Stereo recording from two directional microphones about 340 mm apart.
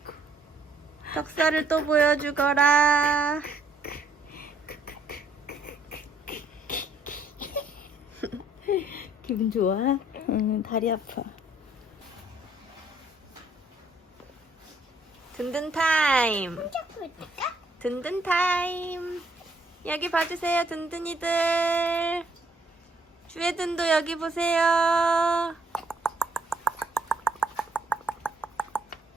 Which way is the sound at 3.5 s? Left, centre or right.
Left.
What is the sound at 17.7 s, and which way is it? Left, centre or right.
Speech, centre.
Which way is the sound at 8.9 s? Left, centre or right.
Left.